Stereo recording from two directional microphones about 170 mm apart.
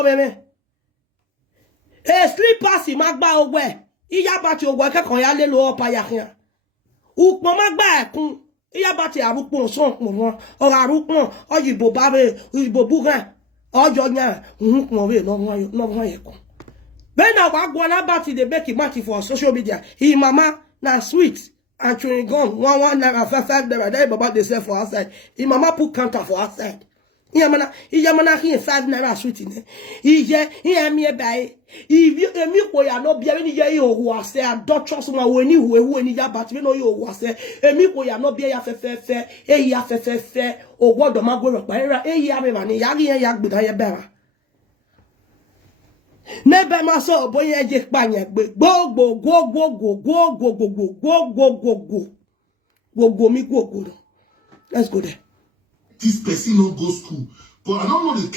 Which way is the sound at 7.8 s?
50° left (ahead or behind).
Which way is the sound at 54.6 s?
60° left (ahead or behind).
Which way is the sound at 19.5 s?
75° left (ahead or behind).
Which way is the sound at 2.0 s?
65° left (ahead or behind).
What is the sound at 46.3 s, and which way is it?
Speech, 50° left (ahead or behind).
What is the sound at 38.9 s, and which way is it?
Speech, 65° left (ahead or behind).